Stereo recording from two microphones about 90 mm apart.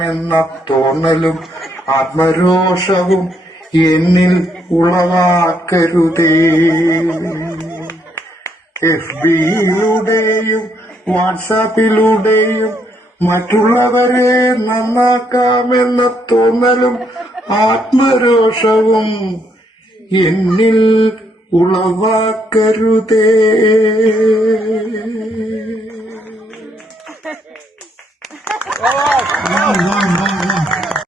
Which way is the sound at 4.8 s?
45° left (ahead or behind).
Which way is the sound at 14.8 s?
35° left (ahead or behind).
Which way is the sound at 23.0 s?
40° left (ahead or behind).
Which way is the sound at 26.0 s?
25° left (ahead or behind).